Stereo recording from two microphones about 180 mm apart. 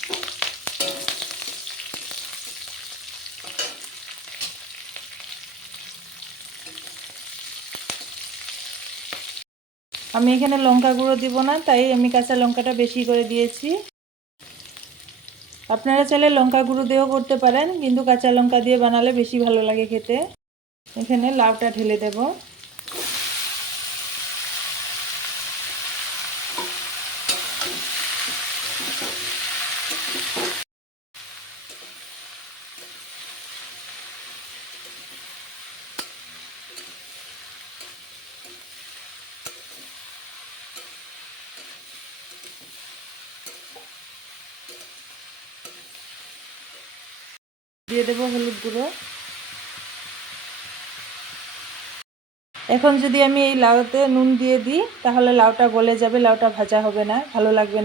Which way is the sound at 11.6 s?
35° right (ahead or behind).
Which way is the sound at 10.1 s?
35° right (ahead or behind).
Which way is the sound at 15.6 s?
35° right (ahead or behind).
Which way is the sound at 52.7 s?
25° right (ahead or behind).